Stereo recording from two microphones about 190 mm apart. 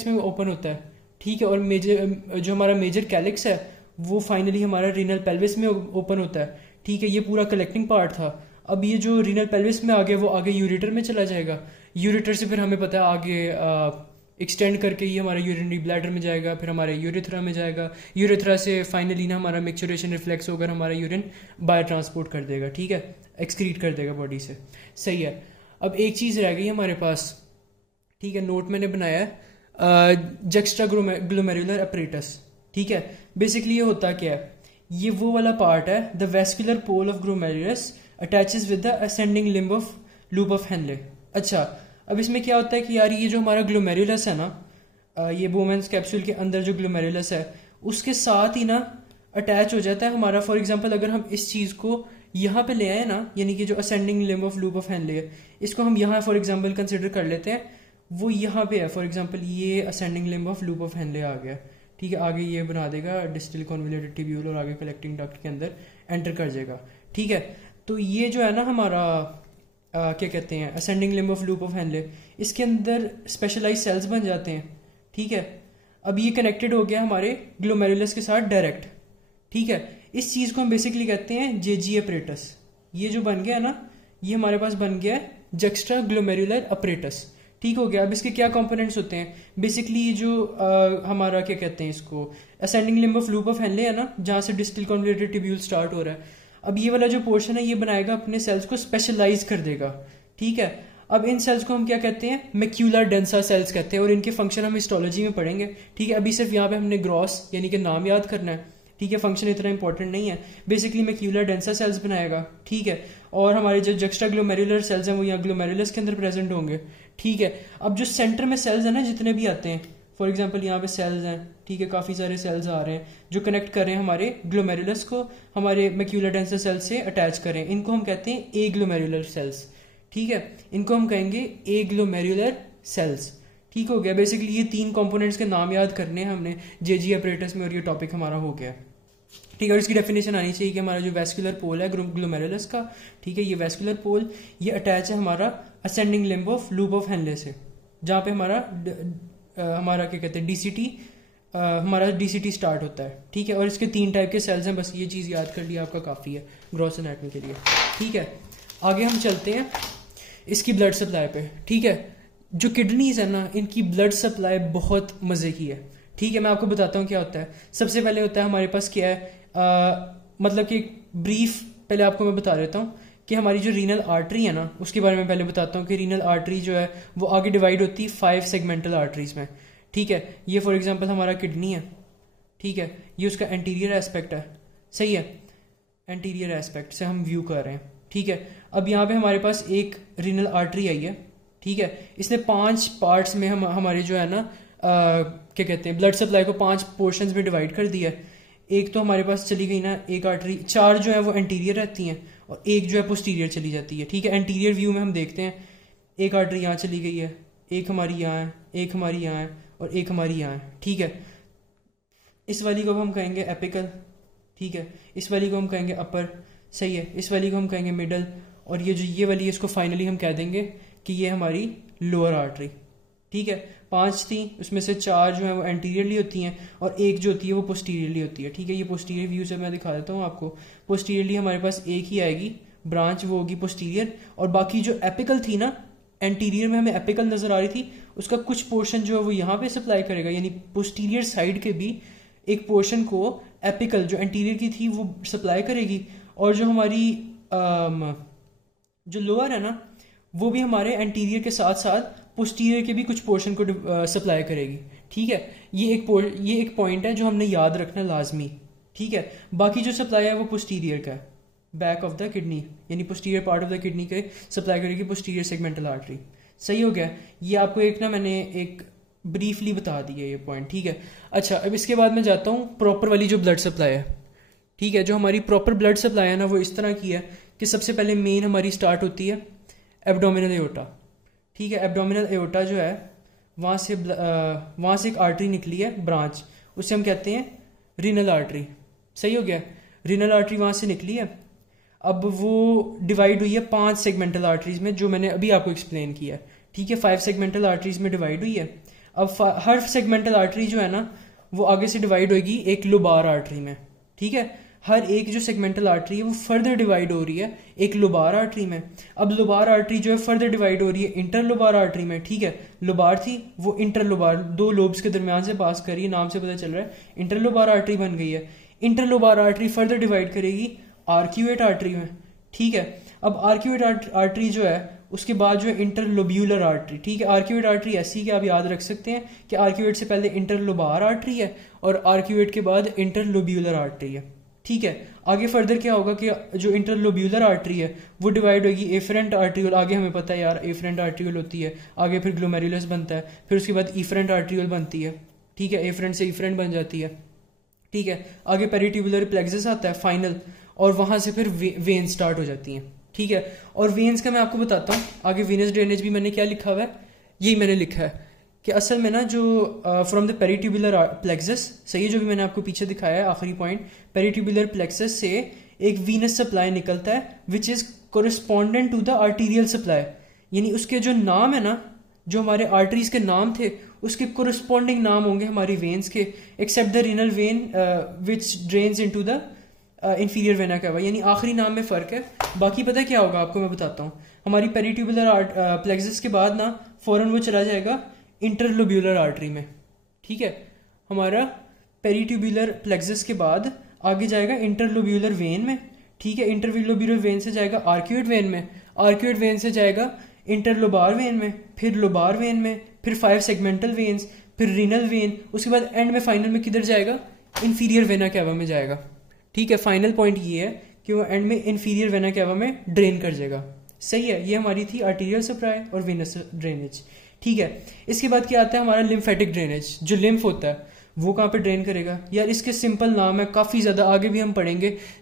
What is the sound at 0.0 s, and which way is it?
A man's voice, 40° right (ahead or behind).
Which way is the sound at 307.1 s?
45° right (ahead or behind).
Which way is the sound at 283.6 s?
45° right (ahead or behind).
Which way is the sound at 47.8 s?
40° right (ahead or behind).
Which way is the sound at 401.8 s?
45° right (ahead or behind).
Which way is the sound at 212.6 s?
40° right (ahead or behind).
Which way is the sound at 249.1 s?
40° right (ahead or behind).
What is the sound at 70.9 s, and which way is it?
A man's voice, 45° right (ahead or behind).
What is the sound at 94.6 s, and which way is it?
A man's voice, 40° right (ahead or behind).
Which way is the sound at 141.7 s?
45° right (ahead or behind).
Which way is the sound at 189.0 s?
40° right (ahead or behind).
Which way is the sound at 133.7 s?
45° right (ahead or behind).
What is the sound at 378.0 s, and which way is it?
Speech, 45° right (ahead or behind).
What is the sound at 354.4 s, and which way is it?
Speech, 50° right (ahead or behind).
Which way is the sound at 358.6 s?
45° right (ahead or behind).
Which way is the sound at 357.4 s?
55° right (ahead or behind).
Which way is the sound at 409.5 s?
60° right (ahead or behind).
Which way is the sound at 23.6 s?
45° right (ahead or behind).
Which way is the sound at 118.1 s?
40° right (ahead or behind).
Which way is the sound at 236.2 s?
40° right (ahead or behind).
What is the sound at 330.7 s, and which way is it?
A man's voice, 40° right (ahead or behind).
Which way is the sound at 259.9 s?
40° right (ahead or behind).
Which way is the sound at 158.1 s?
50° right (ahead or behind).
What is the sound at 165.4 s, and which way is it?
Speech, 50° right (ahead or behind).